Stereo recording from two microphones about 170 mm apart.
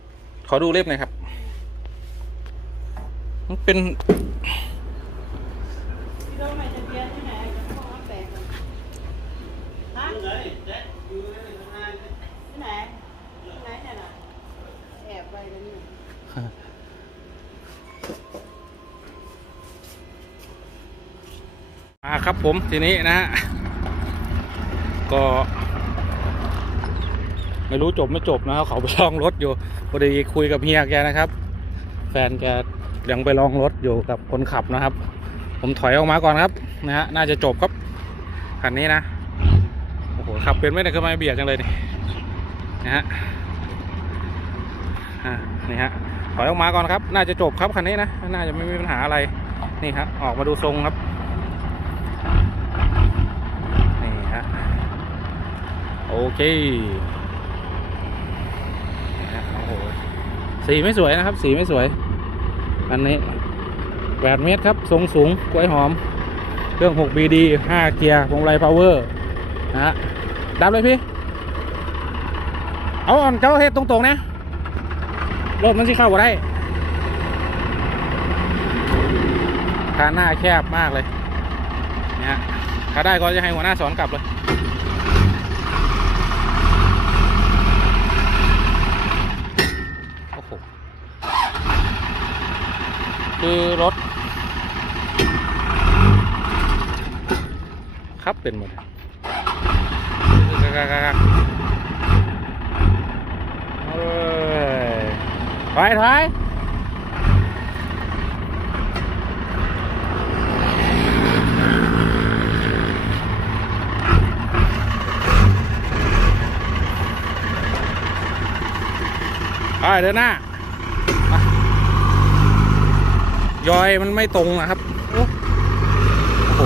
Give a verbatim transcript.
ขอดูเล็บหน่อยครับมันเป็นอ่าครับผมทีนี้นะฮะก็ไม่รู้จบไม่จบนะครับเขาไปลองรถอยู่พอดีคุยกับเฮียแกนะครับแฟนแกยังไปลองรถอยู่กับคนขับนะครับผมถอยออกมาก่อนครับนะฮะน่าจะจบครับคันนี้นะโอ้โหขับเป็นไม่ได้ขึ้นมาเบียดจังเลยนี่นะฮะอ่านี่ฮะถอยออกมาก่อนครับน่าจะจบครับคันนี้นะน่าจะไม่มีปัญหาอะไรนี่ครับออกมาดูทรงครับนี่ฮะโอเคโอ้โหสีไม่สวยนะครับสีไม่สวยอันนี้แปดเมตรครับทรงสูงกล้วยหอมเครื่อง หก บี ดี ห้าเกียร์พวงมาลัยพาวเวอร์นะฮะดับเลยพี่เอาเจ้าเฮ็ดตรงๆนะรถมันสิเข้าบ่ได้ทางหน้าแคบมากเลยเนี่ยถ้าได้ก็จะให้หัวหน้าสอนกลับเลยโอ้โหคือรถครับเป็นหมดไปถอยไปเดินหน้ายอยมันไม่ตรงนะครับ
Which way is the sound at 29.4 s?
10° left (ahead or behind).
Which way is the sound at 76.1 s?
25° left (ahead or behind).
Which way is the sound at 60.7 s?
30° left (ahead or behind).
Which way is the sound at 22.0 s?
10° left (ahead or behind).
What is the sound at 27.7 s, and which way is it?
Speech, 40° left (ahead or behind).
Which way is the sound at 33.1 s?
15° left (ahead or behind).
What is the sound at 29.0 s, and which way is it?
Speech, 20° left (ahead or behind).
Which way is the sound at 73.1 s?
25° left (ahead or behind).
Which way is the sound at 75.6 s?
55° left (ahead or behind).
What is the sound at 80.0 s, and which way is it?
Speech, 20° left (ahead or behind).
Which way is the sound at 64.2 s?
45° left (ahead or behind).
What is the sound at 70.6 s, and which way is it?
Speech, 30° left (ahead or behind).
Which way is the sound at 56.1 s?
25° left (ahead or behind).